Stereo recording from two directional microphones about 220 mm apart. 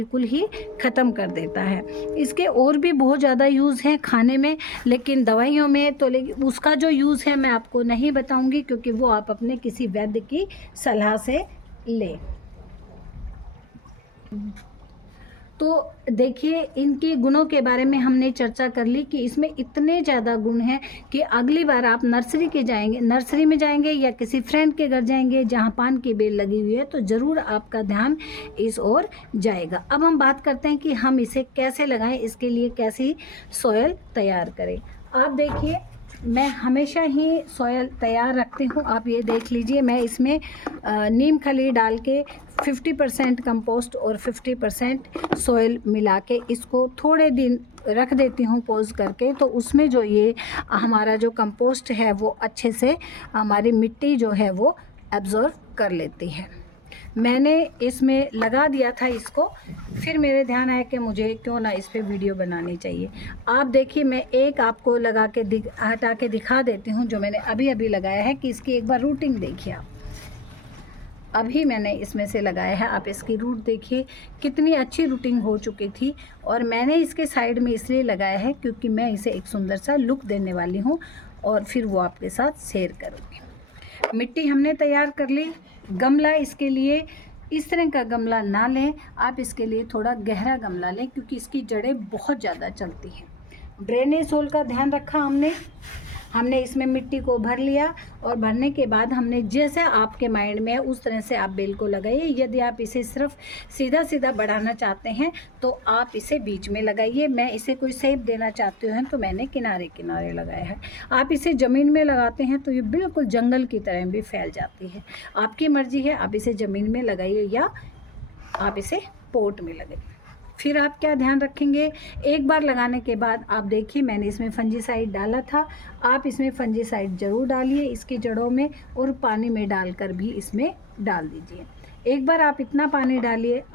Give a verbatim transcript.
बिल्कुल ही ख़त्म कर देता है। इसके और भी बहुत ज़्यादा यूज़ हैं खाने में, लेकिन दवाइयों में तो लेकिन उसका जो यूज़ है मैं आपको नहीं बताऊंगी, क्योंकि वो आप अपने किसी वैद्य की सलाह से लें। तो देखिए, इनके गुणों के बारे में हमने चर्चा कर ली कि इसमें इतने ज़्यादा गुण हैं कि अगली बार आप नर्सरी के जाएंगे नर्सरी में जाएंगे या किसी फ्रेंड के घर जाएंगे जहाँ पान की बेल लगी हुई है, तो ज़रूर आपका ध्यान इस ओर जाएगा। अब हम बात करते हैं कि हम इसे कैसे लगाएं, इसके लिए कैसी सॉयल तैयार करें। आप देखिए, मैं हमेशा ही सॉयल तैयार रखती हूँ। आप ये देख लीजिए, मैं इसमें नीम खली डाल के फिफ्टी परसेंट कंपोस्ट और फिफ्टी परसेंट सॉयल मिला के इसको थोड़े दिन रख देती हूँ पॉज करके। तो उसमें जो ये हमारा जो कंपोस्ट है वो अच्छे से हमारी मिट्टी जो है वो एब्जॉर्ब कर लेती है। मैंने इसमें लगा दिया था इसको, फिर मेरे ध्यान आया कि मुझे क्यों ना इस पे वीडियो बनानी चाहिए। आप देखिए, मैं एक आपको लगा के दिख हटा के दिखा देती हूँ जो मैंने अभी अभी लगाया है, कि इसकी एक बार रूटिंग देखिए आप। अभी मैंने इसमें से लगाया है, आप इसकी रूट देखिए कितनी अच्छी रूटिंग हो चुकी थी। और मैंने इसके साइड में इसलिए लगाया है क्योंकि मैं इसे एक सुंदर सा लुक देने वाली हूँ और फिर वो आपके साथ शेयर करूँगी। मिट्टी हमने तैयार कर ली। गमला, इसके लिए इस तरह का गमला ना लें, आप इसके लिए थोड़ा गहरा गमला लें, क्योंकि इसकी जड़ें बहुत ज़्यादा चलती हैं। ड्रेनेज होल का ध्यान रखा हमने हमने इसमें मिट्टी को भर लिया और भरने के बाद हमने जैसे आपके माइंड में है उस तरह से आप बेल को लगाइए। यदि आप इसे सिर्फ सीधा सीधा बढ़ाना चाहते हैं तो आप इसे बीच में लगाइए। मैं इसे कोई शेप देना चाहती हूँ तो मैंने किनारे किनारे लगाया है। आप इसे ज़मीन में लगाते हैं तो ये बिल्कुल जंगल की तरह भी फैल जाती है। आपकी मर्ज़ी है, आप इसे ज़मीन में लगाइए या आप इसे पोट में लगाइए। फिर आप क्या ध्यान रखेंगे, एक बार लगाने के बाद आप देखिए मैंने इसमें फंजीसाइड डाला था, आप इसमें फंजीसाइड ज़रूर डालिए इसकी जड़ों में, और पानी में डालकर भी इसमें डाल दीजिए। एक बार आप इतना पानी डालिए,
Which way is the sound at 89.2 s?
50° left (ahead or behind).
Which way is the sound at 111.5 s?
50° left (ahead or behind).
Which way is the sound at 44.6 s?
40° left (ahead or behind).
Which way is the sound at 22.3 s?
45° left (ahead or behind).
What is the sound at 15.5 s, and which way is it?
A woman's voice, 45° left (ahead or behind).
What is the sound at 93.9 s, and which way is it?
A woman's voice, 30° left (ahead or behind).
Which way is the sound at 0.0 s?
40° left (ahead or behind).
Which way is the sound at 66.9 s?
45° left (ahead or behind).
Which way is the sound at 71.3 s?
45° left (ahead or behind).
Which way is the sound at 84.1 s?
45° left (ahead or behind).